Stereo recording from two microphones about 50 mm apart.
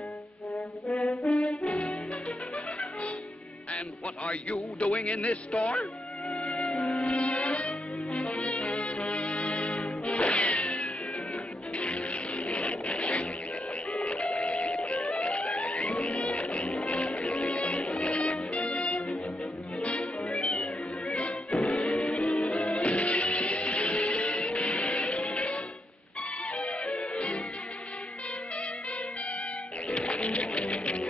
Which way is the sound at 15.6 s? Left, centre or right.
Left.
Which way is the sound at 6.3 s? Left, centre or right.
Left.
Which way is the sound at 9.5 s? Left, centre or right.
Centre.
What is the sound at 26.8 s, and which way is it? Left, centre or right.
Music, left.